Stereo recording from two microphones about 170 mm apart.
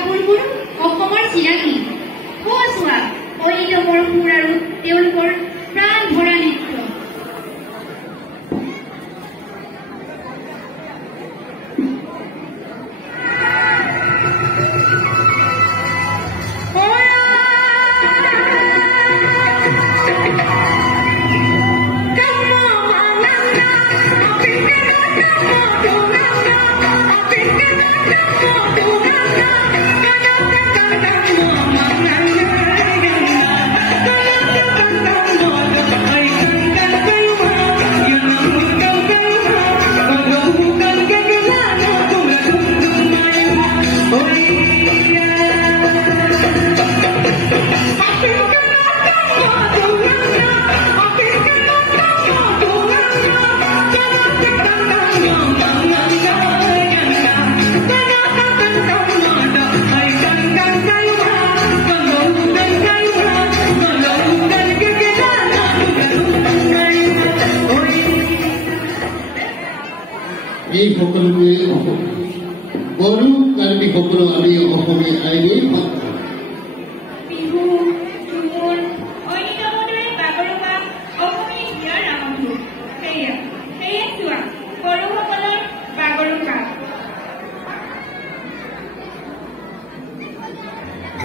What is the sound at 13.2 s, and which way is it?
Music, 55° left (ahead or behind).